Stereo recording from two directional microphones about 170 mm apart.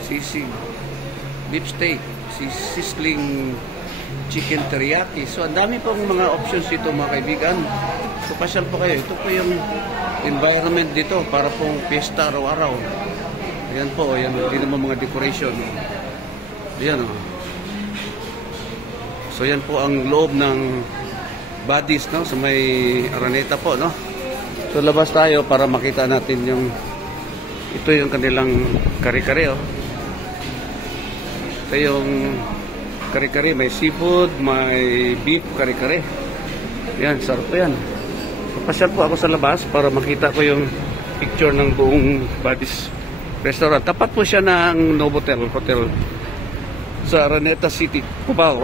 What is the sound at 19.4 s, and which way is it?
Speech, 20° right (ahead or behind).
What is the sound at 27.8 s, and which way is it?
Speech, 15° left (ahead or behind).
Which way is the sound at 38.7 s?
20° left (ahead or behind).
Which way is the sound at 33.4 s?
20° right (ahead or behind).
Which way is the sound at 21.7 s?
20° right (ahead or behind).